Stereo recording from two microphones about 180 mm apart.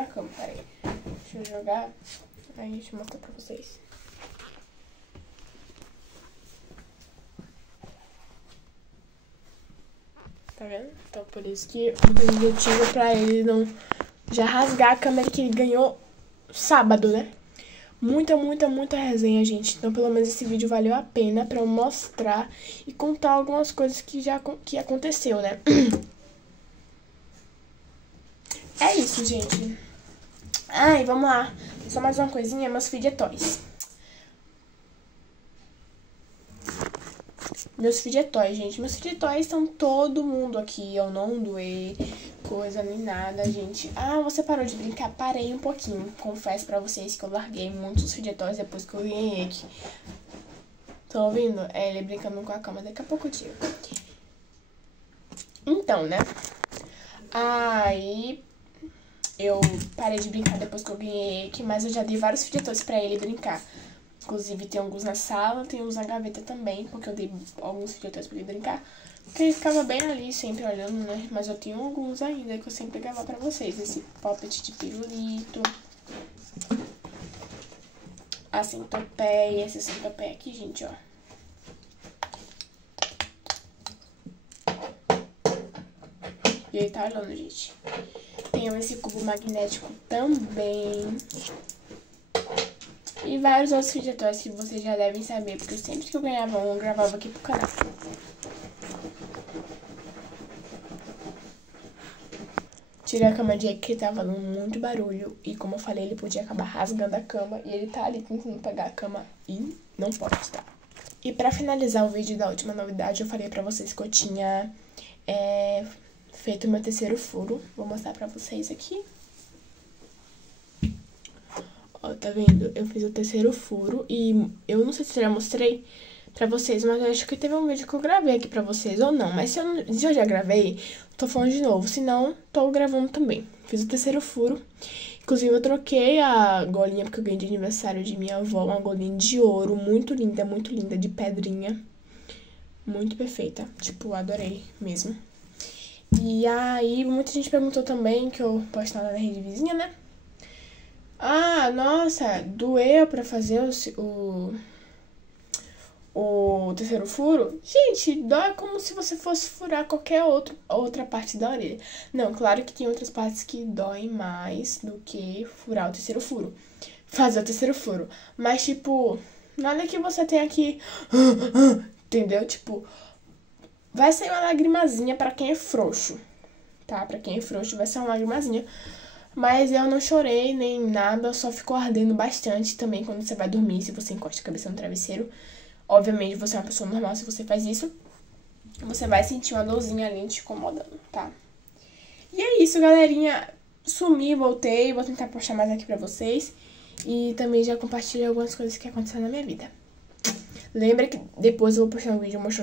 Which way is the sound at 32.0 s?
40° right (ahead or behind).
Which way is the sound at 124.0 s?
10° left (ahead or behind).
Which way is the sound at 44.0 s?
10° left (ahead or behind).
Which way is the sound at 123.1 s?
10° left (ahead or behind).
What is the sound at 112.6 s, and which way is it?
Speech, 10° left (ahead or behind).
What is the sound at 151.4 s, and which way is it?
A woman's voice, 15° left (ahead or behind).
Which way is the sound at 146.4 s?
10° left (ahead or behind).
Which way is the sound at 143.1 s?
10° left (ahead or behind).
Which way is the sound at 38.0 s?
10° left (ahead or behind).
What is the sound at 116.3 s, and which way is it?
Speech, 10° left (ahead or behind).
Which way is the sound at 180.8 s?
10° left (ahead or behind).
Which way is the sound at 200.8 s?
15° left (ahead or behind).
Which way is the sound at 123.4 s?
5° right (ahead or behind).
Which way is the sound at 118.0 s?
15° left (ahead or behind).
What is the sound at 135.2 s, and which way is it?
A woman's voice, 10° left (ahead or behind).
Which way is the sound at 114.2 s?
40° right (ahead or behind).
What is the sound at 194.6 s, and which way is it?
Speech, 15° left (ahead or behind).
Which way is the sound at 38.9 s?
35° right (ahead or behind).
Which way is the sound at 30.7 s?
10° left (ahead or behind).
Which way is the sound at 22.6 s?
10° left (ahead or behind).